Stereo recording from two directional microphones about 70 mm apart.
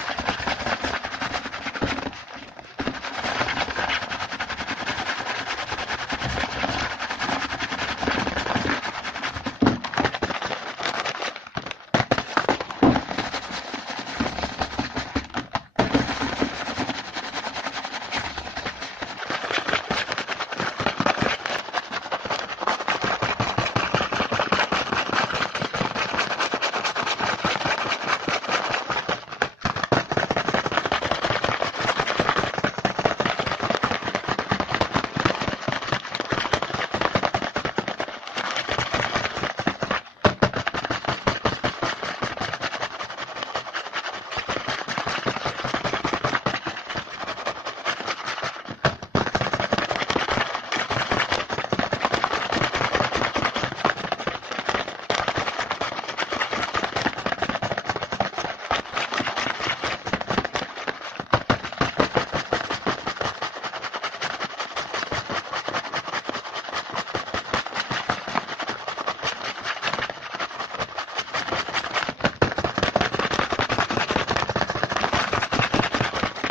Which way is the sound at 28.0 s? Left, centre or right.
Centre.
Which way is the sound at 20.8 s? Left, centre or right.
Centre.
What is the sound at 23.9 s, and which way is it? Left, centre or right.
Gunshot, centre.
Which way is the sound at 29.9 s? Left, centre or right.
Right.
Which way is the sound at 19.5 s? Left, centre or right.
Centre.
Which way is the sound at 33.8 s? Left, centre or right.
Centre.